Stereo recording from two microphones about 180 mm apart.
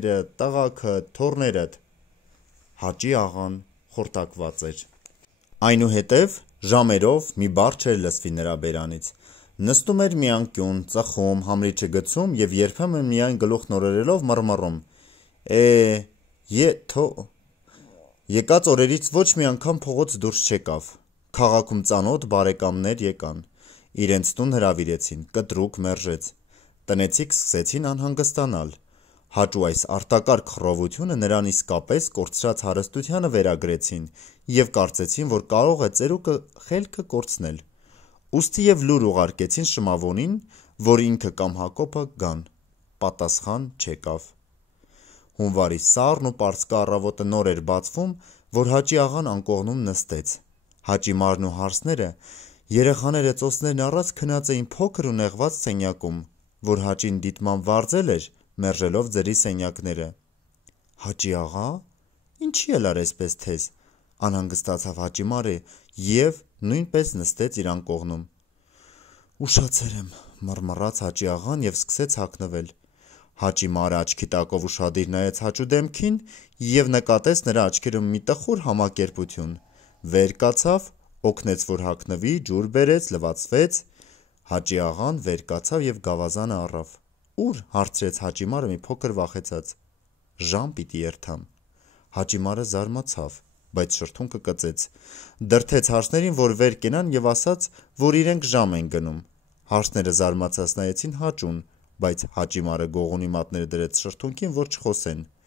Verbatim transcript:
Տղաքը թոռներդ։ Հաճի աղան խորտակված էր։ Այնուհետև ժամերով մի բառ չէր լսվի նրա բերանից։ Նստում էր մի անկյուն, ծխում, համրիչը գցում և երբեմն միայն գլուխ նորերելով մռմռում. «Է, եթո»։ Եկած օրերից ոչ մի անգամ փողոց դուրս չեկավ։ Քաղաքում ծանոթ բարեկամներ եկան։ Իրենց տուն հրավիրեցին, կտրուկ մերժեց։ Տնեցիք սկսեցին անհանգստանալ։ Հաճու այս արտակարգ խռովությունը նրան իսկապես կորցրած հարստությանը վերագրեցին և կարծեցին, որ կարող է ծերուկը խելքը կորցնել։ Ուստի և լուր ուղարկեցին Շմավոնին, որ ինքը կամ Հակոբը գան։ Պատասխան չեկավ։ Հունվարի սառն ու պարսկա առավոտը նոր էր բացվում, որ Հաճի աղան անկողնում նստեց։ Հաճի մարն ու հարսները, երեխաները ծոցներն առած քնած էին փոքր ու նեղված սենյակում, որ Հաճին դիտման վարձել էր, մերժելով ձրի սենյակները։ Հաճի աղա, ինչի էլ արես պես թեզ, անհանգստացավ Հաճի մարը և նույնպես նստեց իր անկողնում։ Ուշացել եմ, մռմռաց Հաճի աղան և սկսեց հագնվել։ Հաճի մարը աչքի տակով ուշադիր նայեց Հաճու դեմքին և նկատեց նրա աչքերում մի տխուր համակերպություն։ Վեր կացավ, օգնեց, որ հագնվի, ջուր բերեց, լվացվեց։ Հաճի աղան վեր կացավ և գավազանը առավ։ Ուր, հարցրեց Հաճի մարը մի փոքր վախեցած։ Ժամ պիտի երթամ։ Հաճի մարը զարմացավ, բայց շրթունքը կծեց։ Դրդեց հարսներին, որ վեր կենան և ասաց, որ իրենք ժամ են գնում։ Հարսները զարմացած նայեցին Հաճուն, բայց Հաճի մարը գողունի մատները դրեց շրթունքին, որ չխոսեն։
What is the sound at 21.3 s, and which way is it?
Speech, 35° left (ahead or behind).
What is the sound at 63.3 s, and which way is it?
Speech, 40° left (ahead or behind).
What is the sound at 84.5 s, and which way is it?
Speech, 35° left (ahead or behind).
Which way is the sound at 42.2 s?
35° left (ahead or behind).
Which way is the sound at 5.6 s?
35° left (ahead or behind).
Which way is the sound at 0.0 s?
45° left (ahead or behind).